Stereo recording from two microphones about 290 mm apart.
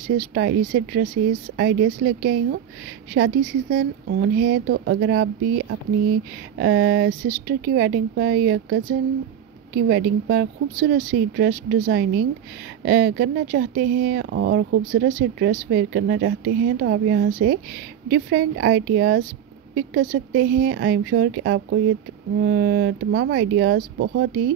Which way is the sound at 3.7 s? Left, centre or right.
Right.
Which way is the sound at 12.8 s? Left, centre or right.
Right.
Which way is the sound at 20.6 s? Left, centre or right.
Right.